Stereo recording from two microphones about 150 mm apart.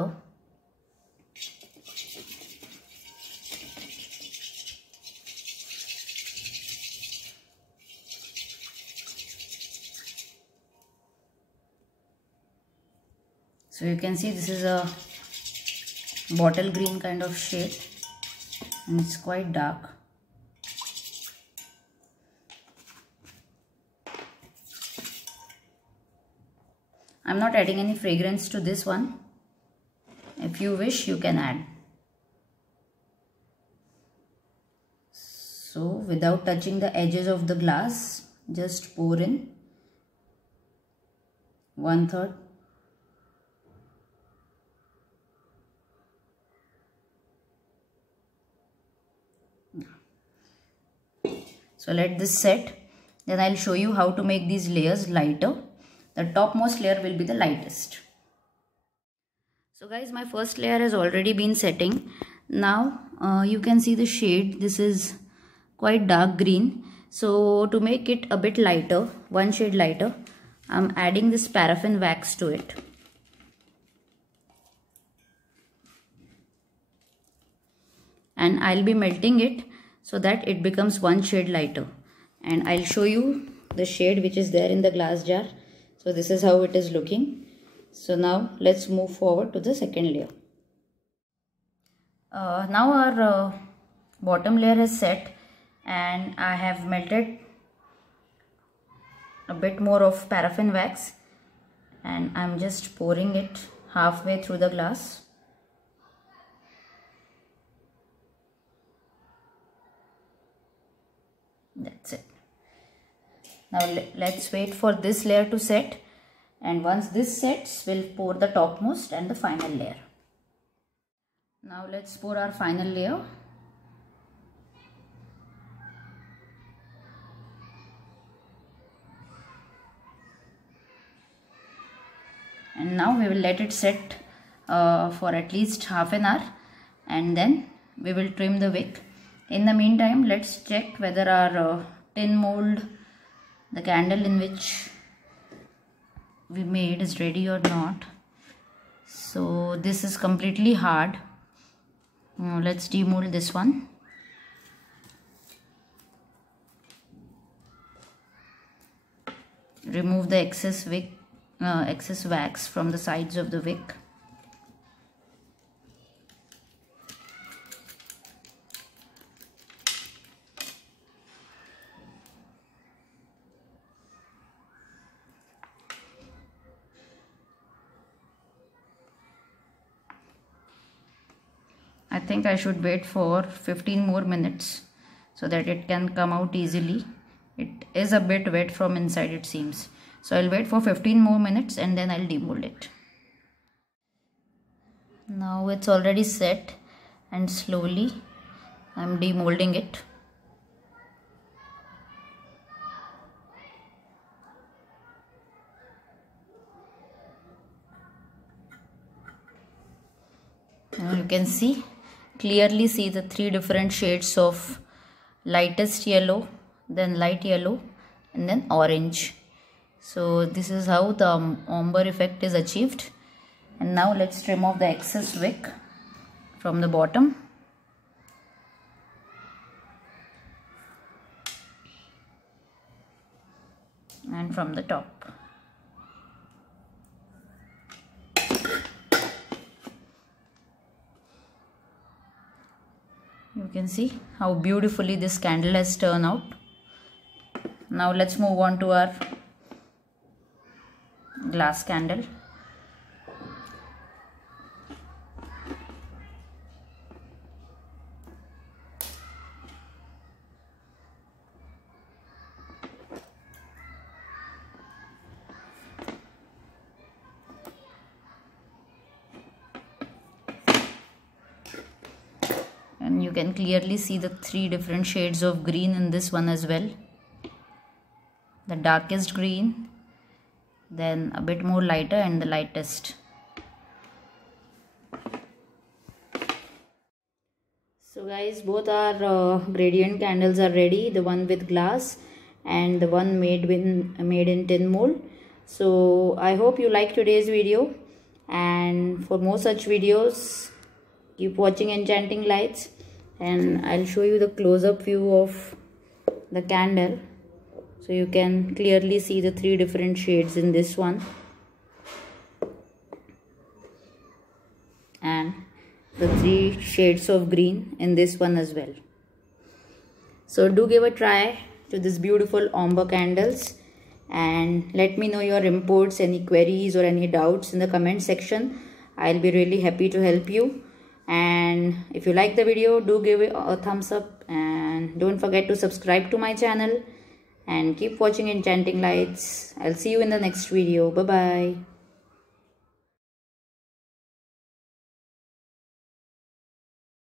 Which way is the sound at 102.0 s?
15° left (ahead or behind).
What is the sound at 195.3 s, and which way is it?
A woman's voice, 5° left (ahead or behind).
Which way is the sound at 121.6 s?
20° left (ahead or behind).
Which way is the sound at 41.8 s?
25° left (ahead or behind).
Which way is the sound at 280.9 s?
Centre (ahead or behind).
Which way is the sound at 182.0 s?
Centre (ahead or behind).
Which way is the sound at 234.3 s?
10° left (ahead or behind).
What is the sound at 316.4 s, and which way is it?
A woman's voice, 10° left (ahead or behind).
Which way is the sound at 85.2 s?
5° left (ahead or behind).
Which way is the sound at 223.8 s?
15° right (ahead or behind).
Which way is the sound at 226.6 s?
5° left (ahead or behind).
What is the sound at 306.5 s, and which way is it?
A woman's voice, 10° left (ahead or behind).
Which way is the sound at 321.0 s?
5° left (ahead or behind).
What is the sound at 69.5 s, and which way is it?
A woman's voice, 15° right (ahead or behind).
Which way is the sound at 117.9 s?
20° left (ahead or behind).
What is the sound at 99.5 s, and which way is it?
A woman's voice, 5° left (ahead or behind).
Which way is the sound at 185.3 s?
Centre (ahead or behind).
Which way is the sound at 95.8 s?
5° left (ahead or behind).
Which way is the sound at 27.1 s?
Centre (ahead or behind).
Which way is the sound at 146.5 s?
5° left (ahead or behind).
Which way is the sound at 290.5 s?
20° right (ahead or behind).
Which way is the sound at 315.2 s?
10° left (ahead or behind).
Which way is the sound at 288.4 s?
5° left (ahead or behind).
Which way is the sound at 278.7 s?
Centre (ahead or behind).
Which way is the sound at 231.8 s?
10° right (ahead or behind).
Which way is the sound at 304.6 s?
20° left (ahead or behind).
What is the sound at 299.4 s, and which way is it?
Speech, centre (ahead or behind).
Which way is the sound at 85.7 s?
30° left (ahead or behind).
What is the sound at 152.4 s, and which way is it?
Speech, 5° left (ahead or behind).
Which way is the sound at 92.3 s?
10° left (ahead or behind).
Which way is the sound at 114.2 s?
Centre (ahead or behind).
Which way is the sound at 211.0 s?
5° left (ahead or behind).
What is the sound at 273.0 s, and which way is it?
A woman's voice, 5° left (ahead or behind).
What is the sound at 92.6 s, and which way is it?
A woman's voice, 10° left (ahead or behind).